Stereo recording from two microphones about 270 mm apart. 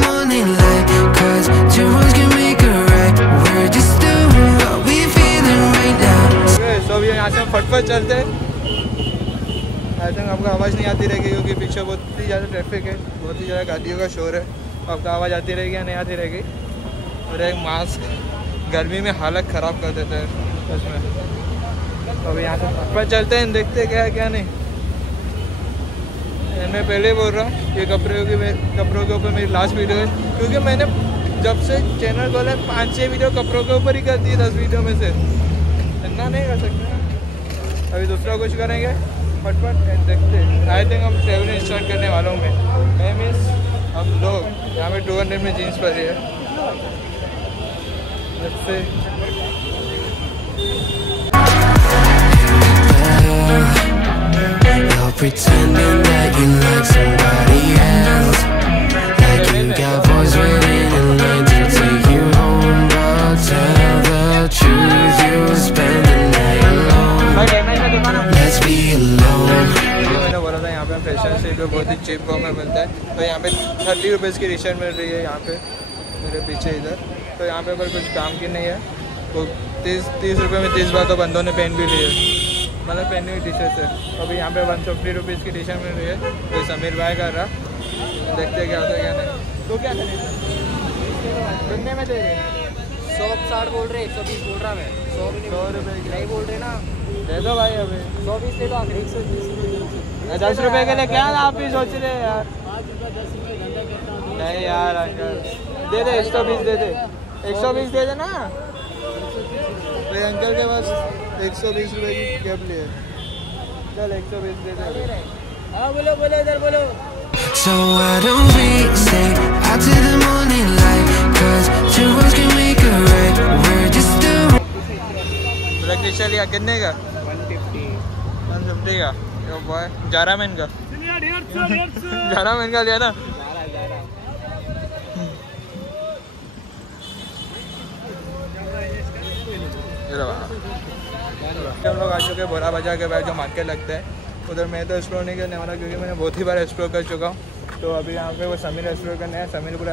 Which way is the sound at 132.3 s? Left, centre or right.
Centre.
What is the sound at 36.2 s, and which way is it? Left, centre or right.
Speech, centre.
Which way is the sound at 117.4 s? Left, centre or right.
Centre.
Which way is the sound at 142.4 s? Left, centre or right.
Centre.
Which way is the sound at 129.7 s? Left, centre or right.
Centre.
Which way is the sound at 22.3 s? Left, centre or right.
Centre.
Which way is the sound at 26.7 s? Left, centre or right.
Centre.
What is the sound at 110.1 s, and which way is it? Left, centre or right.
Speech, centre.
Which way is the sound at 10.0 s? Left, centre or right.
Centre.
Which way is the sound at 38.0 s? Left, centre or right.
Centre.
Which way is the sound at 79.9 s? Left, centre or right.
Centre.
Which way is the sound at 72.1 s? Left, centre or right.
Centre.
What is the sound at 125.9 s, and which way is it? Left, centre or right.
Speech, centre.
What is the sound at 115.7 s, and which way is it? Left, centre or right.
A man's voice, left.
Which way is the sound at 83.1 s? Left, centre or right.
Centre.